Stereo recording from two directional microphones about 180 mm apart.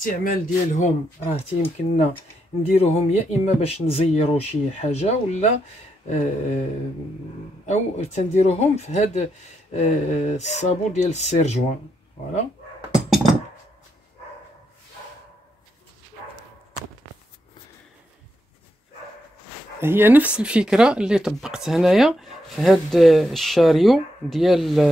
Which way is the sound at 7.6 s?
40° left (ahead or behind).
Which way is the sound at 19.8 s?
10° right (ahead or behind).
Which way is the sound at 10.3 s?
40° left (ahead or behind).